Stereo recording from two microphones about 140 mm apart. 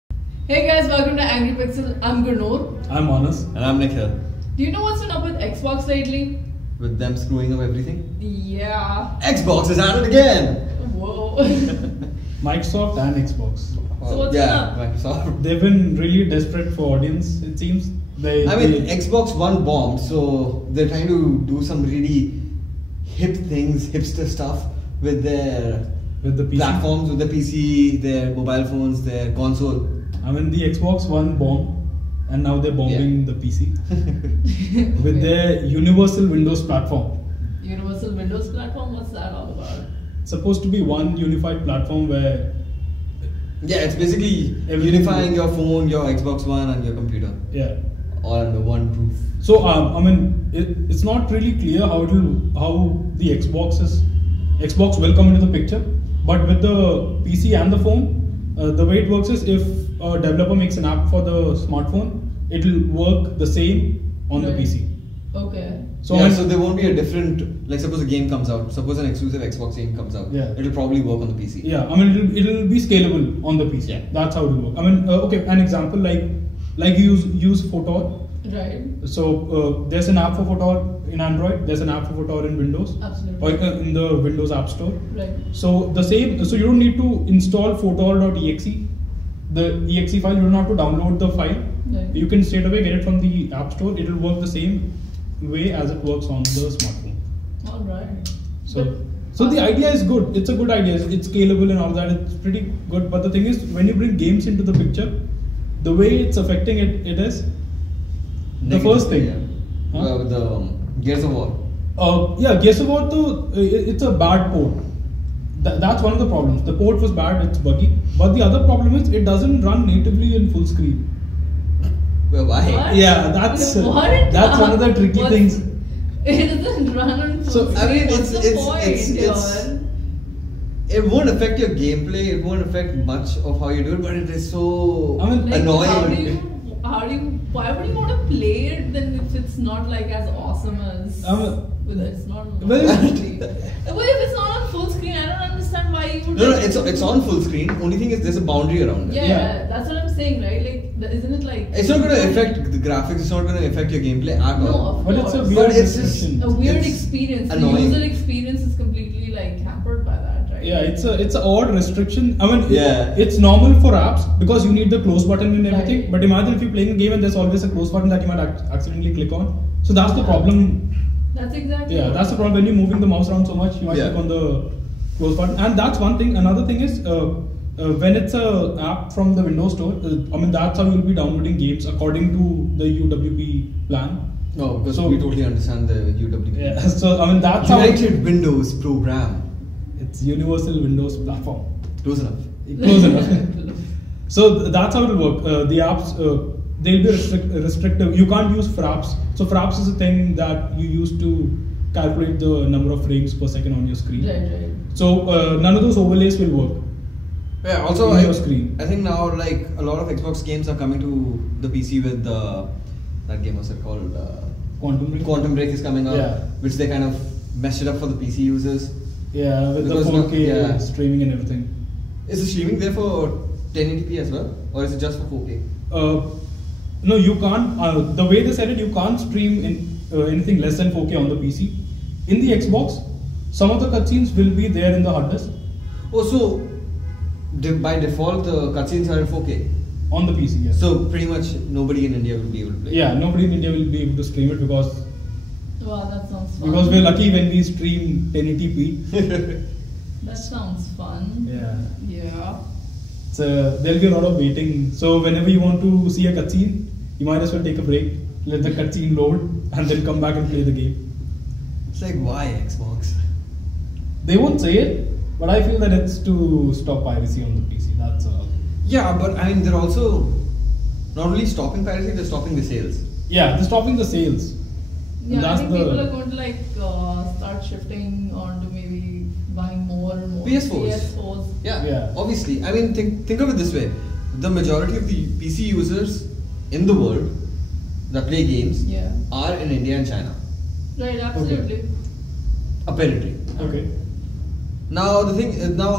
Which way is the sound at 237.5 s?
Centre (ahead or behind).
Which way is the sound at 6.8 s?
5° right (ahead or behind).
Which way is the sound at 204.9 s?
25° right (ahead or behind).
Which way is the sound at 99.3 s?
25° right (ahead or behind).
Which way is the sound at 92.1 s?
25° right (ahead or behind).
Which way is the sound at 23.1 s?
5° right (ahead or behind).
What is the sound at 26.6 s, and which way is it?
A man's voice, 5° right (ahead or behind).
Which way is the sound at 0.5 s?
50° right (ahead or behind).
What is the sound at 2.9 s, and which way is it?
A man's voice, 25° right (ahead or behind).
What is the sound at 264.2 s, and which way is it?
A man's voice, 25° right (ahead or behind).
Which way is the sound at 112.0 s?
25° right (ahead or behind).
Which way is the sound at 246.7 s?
25° right (ahead or behind).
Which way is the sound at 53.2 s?
25° right (ahead or behind).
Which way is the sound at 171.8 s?
25° right (ahead or behind).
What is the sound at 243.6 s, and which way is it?
A man's voice, 25° right (ahead or behind).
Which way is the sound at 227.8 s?
25° right (ahead or behind).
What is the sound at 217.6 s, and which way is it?
A man's voice, centre (ahead or behind).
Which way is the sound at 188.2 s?
Centre (ahead or behind).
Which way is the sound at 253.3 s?
25° right (ahead or behind).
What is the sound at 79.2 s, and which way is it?
A man's voice, 25° right (ahead or behind).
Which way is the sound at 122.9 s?
25° right (ahead or behind).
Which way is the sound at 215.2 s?
5° right (ahead or behind).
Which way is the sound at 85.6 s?
25° right (ahead or behind).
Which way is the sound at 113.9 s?
25° right (ahead or behind).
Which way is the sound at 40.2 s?
25° right (ahead or behind).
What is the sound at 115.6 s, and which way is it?
Speech, 20° right (ahead or behind).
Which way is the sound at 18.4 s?
Centre (ahead or behind).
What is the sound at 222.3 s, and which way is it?
A man's voice, centre (ahead or behind).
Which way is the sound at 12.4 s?
25° right (ahead or behind).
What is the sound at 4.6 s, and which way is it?
A woman's voice, 50° right (ahead or behind).